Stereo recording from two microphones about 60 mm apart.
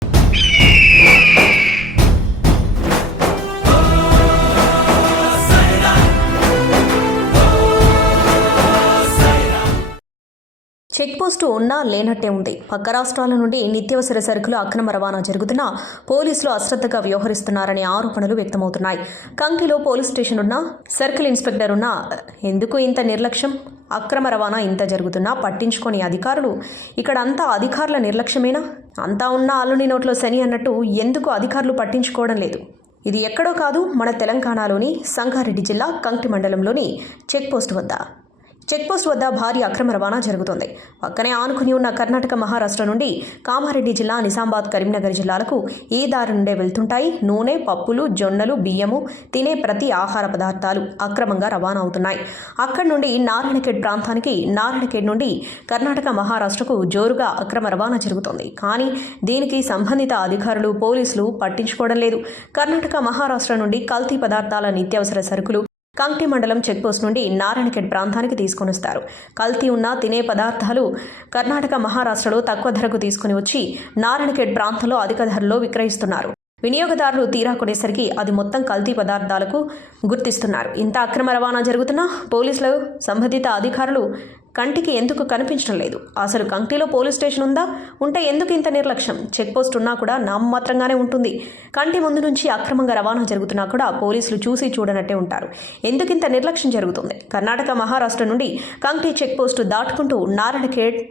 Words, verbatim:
Check post ఉన్నా లేనట్టే ఉంది. పక్క రాష్ట్రాల నుండి నిత్యావసర సరుకులు అక్రమ రవాణా జరుగుతున్నా పోలీసులు అశ్రద్ధగా వ్యవహరిస్తున్నారనే ఆరోపణలు వ్యక్తమవుతున్నాయి. కంకిలో పోలీస్ స్టేషన్ ఉన్నా, సర్కిల్ ఇన్స్పెక్టర్ ఉన్నా ఎందుకు ఇంత నిర్లక్ష్యం? అక్రమ రవాణా ఇంత జరుగుతున్నా పట్టించుకొని అధికారులు ఇక్కడ అంతా అధికారుల నిర్లక్ష్యమేనా? అంతా ఉన్న అల్లుని నోట్లో శని అన్నట్టు ఎందుకు అధికారులు పట్టించుకోవడం లేదు? ఇది ఎక్కడో కాదు, మన తెలంగాణలోని సంగారెడ్డి జిల్లా కంకి మండలంలోని చెక్ పోస్టు వద్ద చెక్ పోస్ట్ వద్ద భారీ అక్రమ రవాణా జరుగుతోంది. పక్కనే ఆనుకుని ఉన్న కర్ణాటక, మహారాష్ట్ర నుండి కామారెడ్డి జిల్లా, నిజామాబాద్, కరీంనగర్ జిల్లాలకు ఈ దారి నుండే వెళ్తుంటాయి. నూనె, పప్పులు, జొన్నలు, బియ్యము, తినే ప్రతి ఆహార పదార్థాలు అక్రమంగా రవాణా అవుతున్నాయి. అక్కడి నుండి నారాయణఖేడ్ ప్రాంతానికి, నారాయణఖేడ్ నుండి కర్ణాటక, మహారాష్ట్రకు జోరుగా అక్రమ రవాణా జరుగుతోంది. కానీ దీనికి సంబంధిత అధికారులు, పోలీసులు పట్టించుకోవడం లేదు. కర్ణాటక, మహారాష్ట్ర నుండి కల్తీ పదార్థాల నిత్యావసర సరుకులు కంకి మండలం చెక్పోస్ట్ నుండి నారాయణఖేడ్ ప్రాంతానికి తీసుకొని వస్తారు. కల్తీ ఉన్న తినే పదార్థాలు కర్ణాటక, మహారాష్ట్రలో తక్కువ ధరకు తీసుకుని వచ్చి నారాయణఖేడ్ ప్రాంతంలో అధిక ధరలో విక్రయిస్తున్నారు. వినియోగదారులు తీరా కొనేసరికి అది మొత్తం కల్తీ పదార్థాలకు గుర్తిస్తున్నారు. ఇంత అక్రమ రవాణా జరుగుతున్నా పోలీసులు, సంబంధిత అధికారులు కంటికి ఎందుకు కనిపించడం లేదు? అసలు కంకిలో పోలీస్ స్టేషన్ ఉందా? ఉంటే ఎందుకు ఇంత నిర్లక్ష్యం? చెక్ పోస్ట్ ఉన్నా కూడా నామమాత్రంగానే ఉంటుంది. కంటి ముందు నుంచి అక్రమంగా రవాణా జరుగుతున్నా కూడా పోలీసులు చూసి చూడనట్టే ఉంటారు. ఎందుకు ఇంత నిర్లక్ష్యం జరుగుతుంది? కర్ణాటక, మహారాష్ట్ర నుండి కంకి చెక్ పోస్టు దాటుకుంటూ నారాయణఖేడ్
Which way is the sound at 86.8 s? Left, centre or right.
Left.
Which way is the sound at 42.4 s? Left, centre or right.
Left.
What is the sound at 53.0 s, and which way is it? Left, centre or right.
A woman's voice, left.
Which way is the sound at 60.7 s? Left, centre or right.
Left.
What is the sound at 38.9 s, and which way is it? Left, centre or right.
A woman's voice, left.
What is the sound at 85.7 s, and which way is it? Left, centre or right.
A woman's voice, left.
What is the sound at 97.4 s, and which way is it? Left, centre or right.
A woman's voice, left.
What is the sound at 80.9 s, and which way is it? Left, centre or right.
A woman's voice, left.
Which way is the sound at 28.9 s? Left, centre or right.
Left.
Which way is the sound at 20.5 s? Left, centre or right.
Left.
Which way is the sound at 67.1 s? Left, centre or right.
Left.